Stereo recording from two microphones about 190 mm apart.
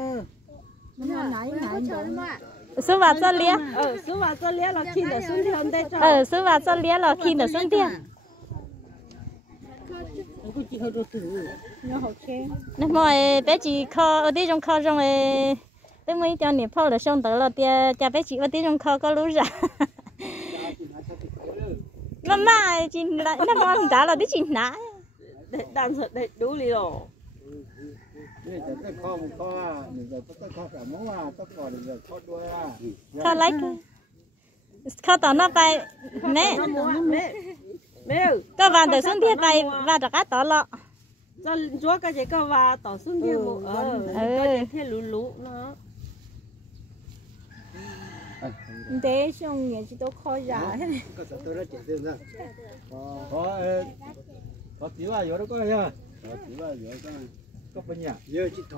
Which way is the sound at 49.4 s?
40° right (ahead or behind).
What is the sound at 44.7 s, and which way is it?
Speech, 40° left (ahead or behind).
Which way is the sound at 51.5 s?
65° right (ahead or behind).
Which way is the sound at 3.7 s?
30° left (ahead or behind).